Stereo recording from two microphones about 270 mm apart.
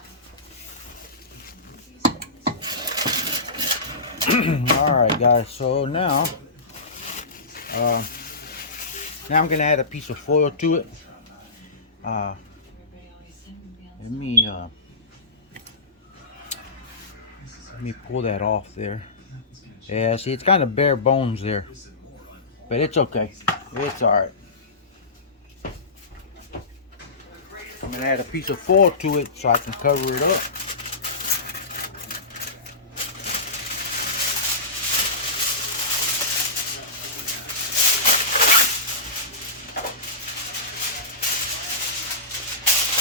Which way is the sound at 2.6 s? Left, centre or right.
Centre.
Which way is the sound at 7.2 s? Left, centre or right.
Left.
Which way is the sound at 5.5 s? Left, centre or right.
Left.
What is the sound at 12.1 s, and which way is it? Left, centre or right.
Speech, left.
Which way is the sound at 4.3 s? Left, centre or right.
Left.